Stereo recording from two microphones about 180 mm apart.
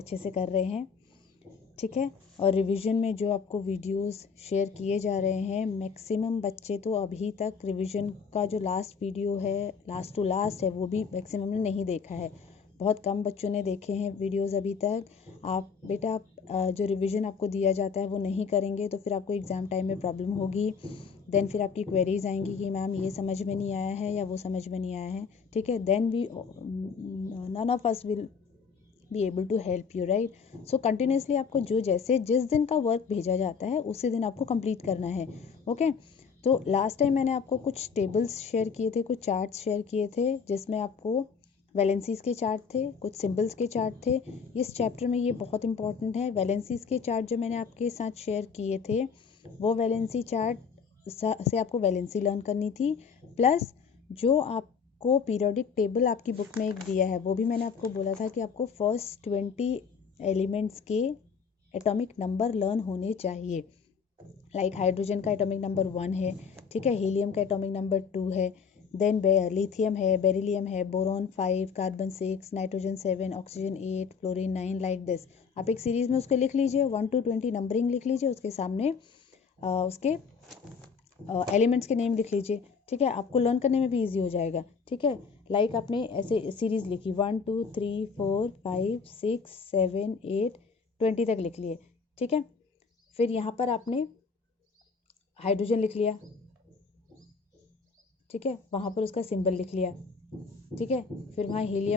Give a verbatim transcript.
अच्छे से कर रहे हैं, ठीक है। और रिवीजन में जो आपको वीडियोस शेयर किए जा रहे हैं, मैक्सिमम बच्चे तो अभी तक रिवीजन का जो लास्ट वीडियो है, लास्ट टू लास्ट है, वो भी मैक्सिमम ने नहीं देखा है। बहुत कम बच्चों ने देखे हैं वीडियोस अभी तक। आप बेटा जो रिवीजन आपको दिया जाता है वो नहीं करेंगे तो फिर आपको एग्ज़ाम टाइम में प्रॉब्लम होगी। देन फिर आपकी क्वेरीज आएंगी कि मैम ये समझ में नहीं आया है या वो समझ में नहीं आया है, ठीक है। Then we none of us will be able to help you, right. So continuously आपको जो जैसे जिस दिन का वर्क भेजा जाता है उसी दिन आपको कंप्लीट करना है, ओके। तो लास्ट टाइम मैंने आपको कुछ टेबल्स शेयर किए थे, कुछ चार्ट्स शेयर किए थे, जिसमें आपको वैलेंसीज़ के चार्ट थे, कुछ सिंबल्स के चार्ट थे। इस चैप्टर में ये बहुत इंपॉर्टेंट है। वैलेंसीज़ के चार्ट जो मैंने आपके साथ शेयर किए थे, वो वैलेंसी चार्ट से आपको वैलेंसी लर्न करनी थी, प्लस जो आपको पीरियोडिक टेबल आपकी बुक में एक दिया है, वो भी मैंने आपको बोला था कि आपको फर्स्ट ट्वेंटी एलिमेंट्स के एटॉमिक नंबर लर्न होने चाहिए। लाइक हाइड्रोजन का एटॉमिक नंबर वन है, ठीक है, हीलियम का एटॉमिक नंबर टू है, देन लिथियम है, बेरिलियम है, boron five, carbon six, nitrogen seven, oxygen eight, fluorine nine, like this. आप एक सीरीज़ में उसको लिख लीजिए, वन टू ट्वेंटी नंबरिंग लिख लीजिए, उसके सामने आ, उसके एलिमेंट्स के नेम लिख लीजिए, ठीक है। आपको लर्न करने में भी इजी हो जाएगा, ठीक है। लाइक आपने ऐसे सीरीज़ लिखी one two three four five six seven eight twenty तक लिख लिए, ठीक है। फिर यहाँ पर आपने हाइड्रोजन लिख लिया, ठीक है, वहाँ पर उसका सिंबल लिख लिया, ठीक है। फिर वहाँ हीलियम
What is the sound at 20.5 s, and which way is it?
A woman's voice, 35° left (ahead or behind).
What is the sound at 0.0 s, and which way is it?
A woman's voice, 35° left (ahead or behind).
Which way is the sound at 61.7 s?
35° left (ahead or behind).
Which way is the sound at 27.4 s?
35° left (ahead or behind).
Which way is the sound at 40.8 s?
30° left (ahead or behind).